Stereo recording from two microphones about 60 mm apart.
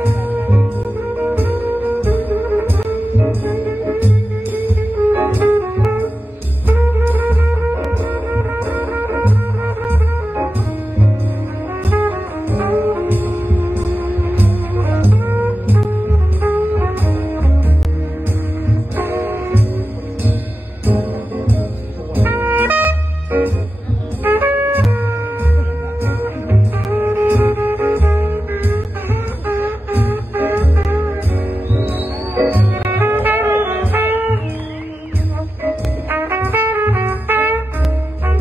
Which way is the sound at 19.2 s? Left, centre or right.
Right.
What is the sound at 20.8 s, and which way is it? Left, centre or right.
Music, right.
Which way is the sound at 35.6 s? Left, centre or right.
Right.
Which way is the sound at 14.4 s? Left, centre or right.
Right.